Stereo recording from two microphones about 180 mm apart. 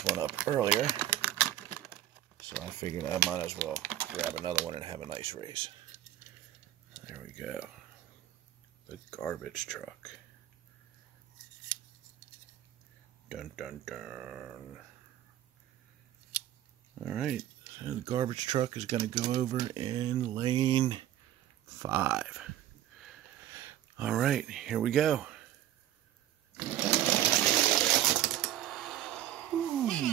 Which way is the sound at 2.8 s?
20° left (ahead or behind).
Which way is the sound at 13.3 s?
Centre (ahead or behind).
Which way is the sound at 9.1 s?
5° left (ahead or behind).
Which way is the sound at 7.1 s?
5° right (ahead or behind).